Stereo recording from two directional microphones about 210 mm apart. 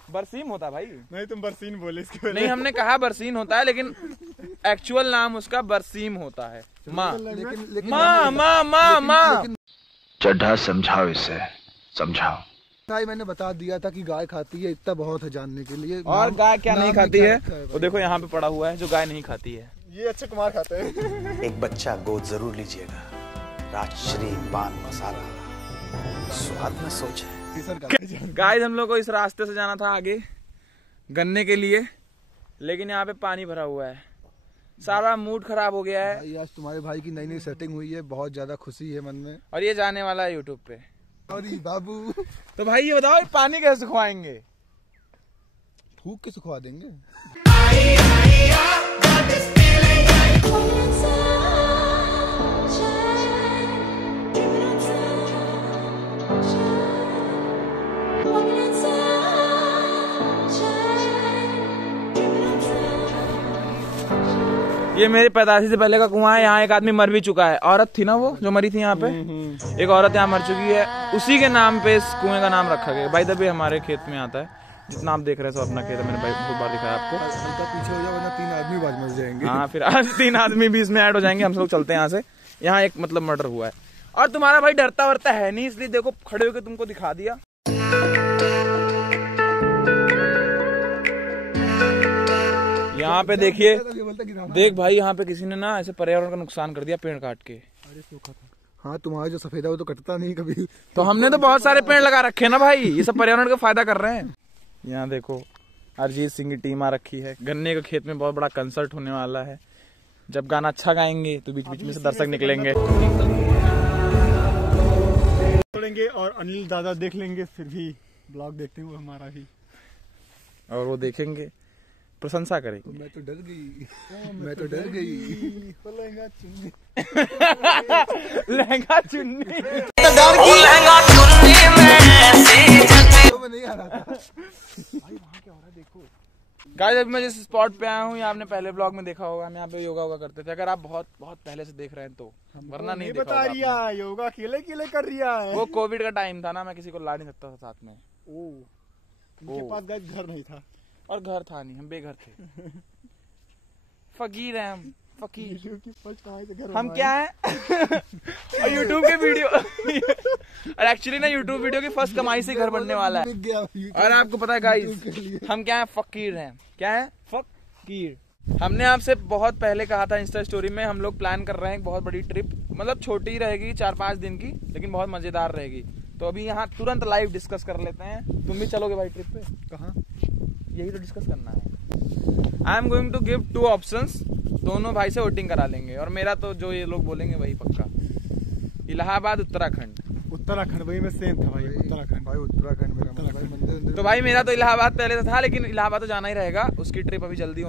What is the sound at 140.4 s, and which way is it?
A man's voice, centre (ahead or behind).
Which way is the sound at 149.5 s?
25° left (ahead or behind).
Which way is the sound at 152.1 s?
30° left (ahead or behind).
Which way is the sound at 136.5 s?
10° left (ahead or behind).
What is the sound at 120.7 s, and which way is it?
Speech, 15° right (ahead or behind).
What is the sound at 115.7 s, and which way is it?
Speech, 55° left (ahead or behind).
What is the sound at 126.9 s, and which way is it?
Speech, centre (ahead or behind).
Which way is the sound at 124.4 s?
5° right (ahead or behind).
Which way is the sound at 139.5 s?
30° right (ahead or behind).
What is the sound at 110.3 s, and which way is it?
Speech, centre (ahead or behind).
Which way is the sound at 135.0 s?
Centre (ahead or behind).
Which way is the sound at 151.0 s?
30° right (ahead or behind).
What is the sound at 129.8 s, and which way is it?
Music, centre (ahead or behind).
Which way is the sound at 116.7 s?
Centre (ahead or behind).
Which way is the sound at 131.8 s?
Centre (ahead or behind).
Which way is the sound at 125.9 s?
40° left (ahead or behind).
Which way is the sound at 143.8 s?
5° left (ahead or behind).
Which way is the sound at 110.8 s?
25° right (ahead or behind).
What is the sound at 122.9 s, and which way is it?
Speech, 50° right (ahead or behind).